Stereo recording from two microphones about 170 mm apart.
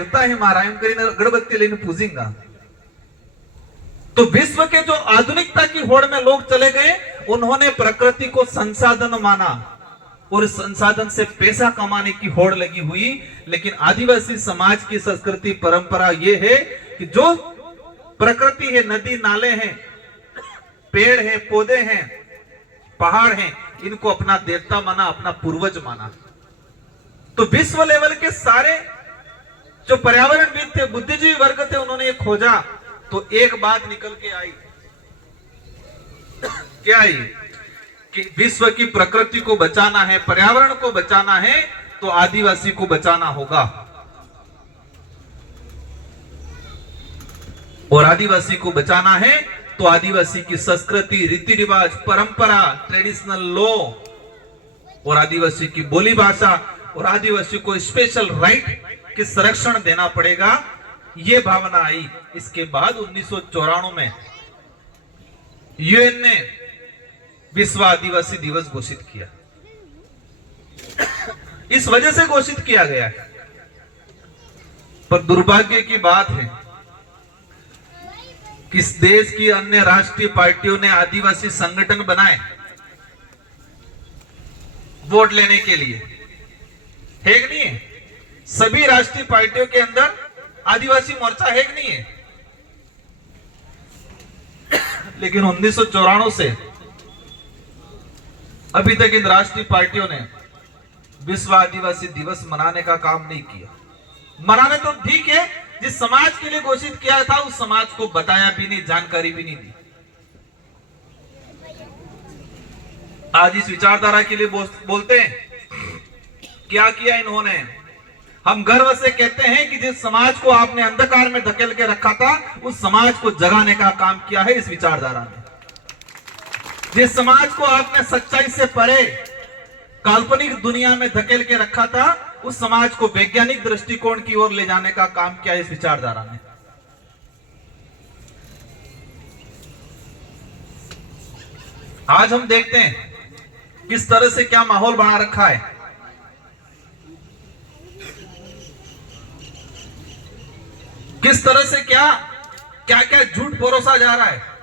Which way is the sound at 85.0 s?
30° right (ahead or behind).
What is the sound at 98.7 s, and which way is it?
A man's voice, 30° right (ahead or behind).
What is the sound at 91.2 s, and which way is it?
A man's voice, 30° right (ahead or behind).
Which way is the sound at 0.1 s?
20° right (ahead or behind).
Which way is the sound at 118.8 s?
25° right (ahead or behind).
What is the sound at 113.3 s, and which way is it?
A man's voice, 25° right (ahead or behind).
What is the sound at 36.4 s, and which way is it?
A man's voice, 25° right (ahead or behind).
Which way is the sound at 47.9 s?
25° right (ahead or behind).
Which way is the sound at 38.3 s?
25° right (ahead or behind).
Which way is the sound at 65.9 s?
25° right (ahead or behind).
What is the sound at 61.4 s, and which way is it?
A man's voice, 25° right (ahead or behind).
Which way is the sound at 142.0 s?
25° right (ahead or behind).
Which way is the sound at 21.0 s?
20° right (ahead or behind).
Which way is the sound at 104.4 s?
25° right (ahead or behind).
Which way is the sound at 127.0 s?
25° right (ahead or behind).